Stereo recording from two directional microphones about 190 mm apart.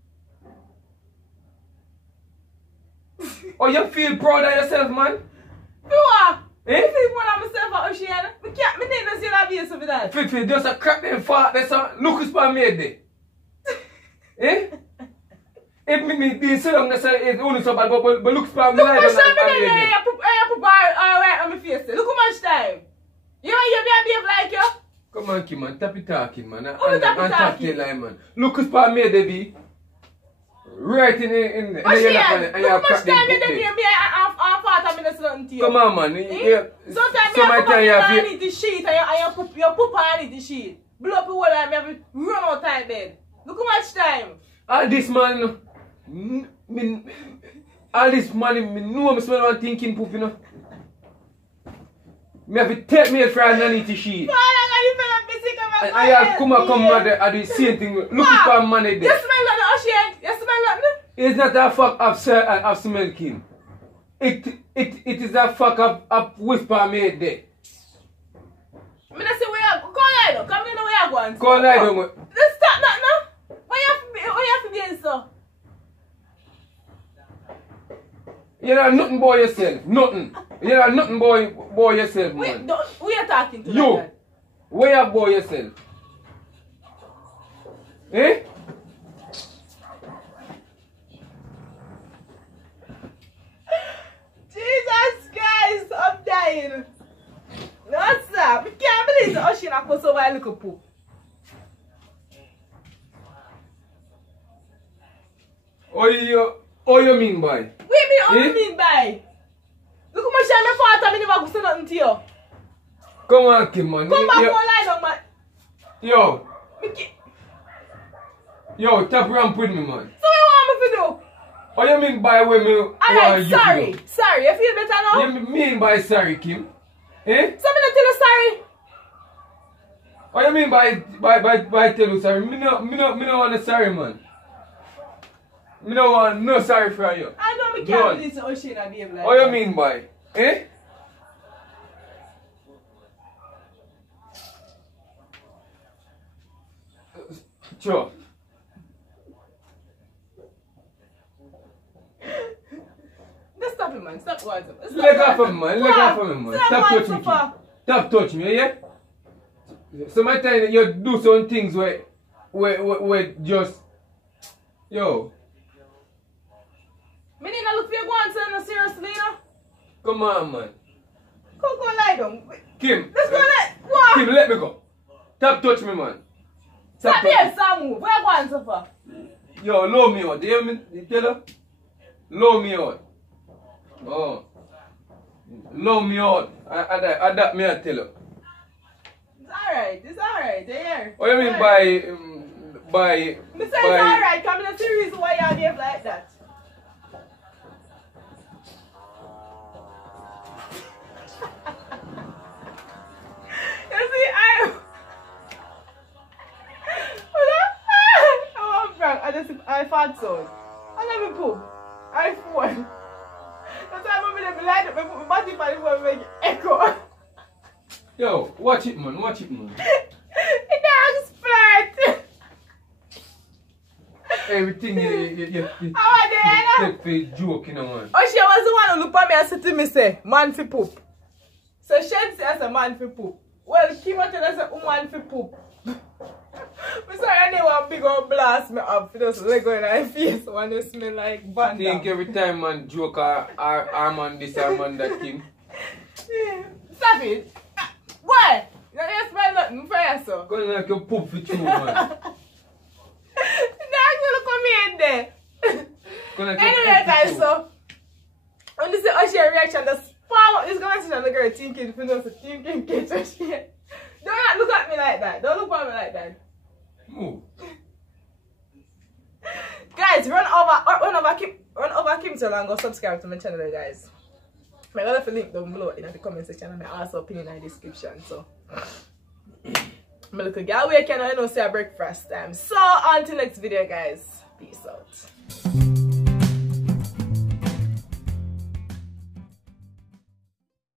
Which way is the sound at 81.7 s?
5° left (ahead or behind).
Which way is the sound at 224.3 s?
Centre (ahead or behind).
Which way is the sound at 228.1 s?
15° right (ahead or behind).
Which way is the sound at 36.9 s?
Centre (ahead or behind).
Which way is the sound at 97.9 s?
Centre (ahead or behind).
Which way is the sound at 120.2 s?
5° right (ahead or behind).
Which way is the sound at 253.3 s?
10° right (ahead or behind).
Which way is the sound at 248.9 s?
10° right (ahead or behind).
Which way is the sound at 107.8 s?
45° right (ahead or behind).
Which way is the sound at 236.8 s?
20° right (ahead or behind).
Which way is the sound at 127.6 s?
5° right (ahead or behind).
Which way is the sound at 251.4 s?
5° right (ahead or behind).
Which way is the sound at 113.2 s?
20° right (ahead or behind).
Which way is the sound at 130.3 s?
35° right (ahead or behind).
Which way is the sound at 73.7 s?
Centre (ahead or behind).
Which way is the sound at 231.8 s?
20° right (ahead or behind).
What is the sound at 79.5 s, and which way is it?
Speech, centre (ahead or behind).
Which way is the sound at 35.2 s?
10° left (ahead or behind).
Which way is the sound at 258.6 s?
10° right (ahead or behind).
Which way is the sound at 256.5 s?
20° right (ahead or behind).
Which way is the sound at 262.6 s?
5° right (ahead or behind).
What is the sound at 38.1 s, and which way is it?
A woman's voice, 5° right (ahead or behind).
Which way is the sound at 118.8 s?
35° right (ahead or behind).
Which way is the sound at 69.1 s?
Centre (ahead or behind).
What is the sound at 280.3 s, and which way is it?
A woman's voice, 5° right (ahead or behind).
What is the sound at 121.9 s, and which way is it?
A man's voice, 35° right (ahead or behind).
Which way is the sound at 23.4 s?
Centre (ahead or behind).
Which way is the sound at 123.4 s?
10° right (ahead or behind).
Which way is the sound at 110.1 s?
10° right (ahead or behind).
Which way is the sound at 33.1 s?
Centre (ahead or behind).